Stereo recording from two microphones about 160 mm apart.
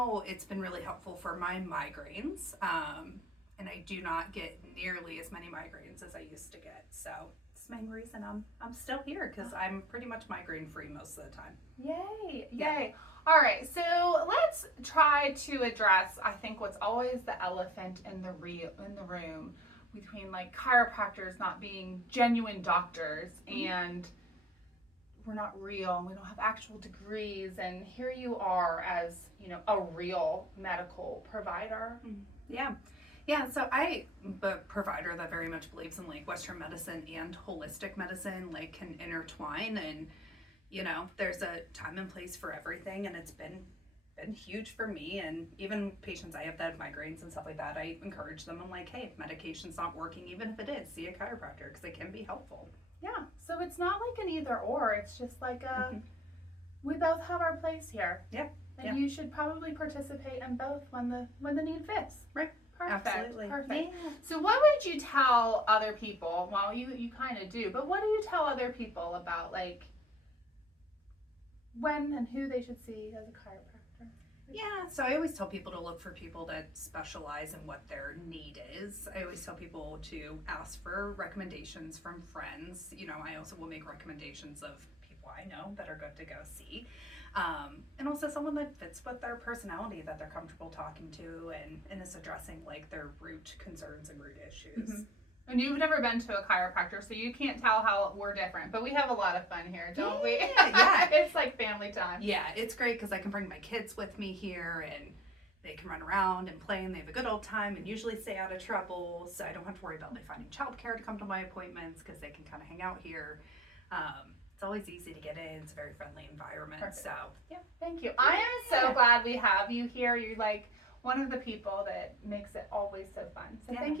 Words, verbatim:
It's been really helpful for my migraines, um, and I do not get nearly as many migraines as I used to get. So it's the main reason I'm I'm still here, because I'm pretty much migraine free most of the time. Yay! Yay! Yeah. All right, so let's try to address, I think, what's always the elephant in the re- in the room between like chiropractors not being genuine doctors, mm-hmm. and we're not real, and we don't have actual degrees, and here you are as, you know, a real medical provider. Mm-hmm. Yeah. Yeah, so I, the provider that very much believes in like Western medicine and holistic medicine, like can intertwine, and you know, there's a time and place for everything, and it's been been huge for me. And even patients I have that have migraines and stuff like that, I encourage them. I'm like, hey, if medication's not working, even if it is, see a chiropractor, because it can be helpful. Yeah, so it's not like an either or, it's just like a, mm-hmm. we both have our place here. Yeah. And yeah. you should probably participate in both when the when the need fits. Right. Perfect. Absolutely. Perfect. Yeah. So what would you tell other people? Well, you, you kind of do, but what do you tell other people about like when and who they should see as a chiropractor? Yeah, so I always tell people to look for people that specialize in what their need is. I always tell people to ask for recommendations from friends. You know, I also will make recommendations of people I know that are good to go see. Um, and also someone that fits with their personality, that they're comfortable talking to, and, and is addressing like their root concerns and root issues. Mm-hmm. And you've never been to a chiropractor, so you can't tell how we're different, but we have a lot of fun here, don't yeah, we? Yeah. It's like family time. Yeah, it's great because I can bring my kids with me here, and they can run around and play, and they have a good old time, and usually stay out of trouble, so I don't have to worry about like finding childcare to come to my appointments, because they can kind of hang out here. Um, It's always easy to get in. It's a very friendly environment. Perfect. So yeah, thank you. I am so yeah. glad we have you here. You're like one of the people that makes it always so fun. So yeah. thank you.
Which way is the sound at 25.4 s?
10° left (ahead or behind).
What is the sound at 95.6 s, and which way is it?
A woman's voice, 10° left (ahead or behind).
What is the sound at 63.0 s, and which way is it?
A woman's voice, 10° left (ahead or behind).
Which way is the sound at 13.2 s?
15° left (ahead or behind).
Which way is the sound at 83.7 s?
Centre (ahead or behind).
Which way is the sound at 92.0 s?
5° right (ahead or behind).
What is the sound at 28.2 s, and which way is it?
A woman's voice, 10° left (ahead or behind).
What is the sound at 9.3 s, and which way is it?
Speech, centre (ahead or behind).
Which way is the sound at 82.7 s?
5° right (ahead or behind).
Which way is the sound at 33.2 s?
5° right (ahead or behind).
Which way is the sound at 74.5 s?
5° right (ahead or behind).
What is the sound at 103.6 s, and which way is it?
A woman's voice, centre (ahead or behind).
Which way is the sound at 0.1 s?
Centre (ahead or behind).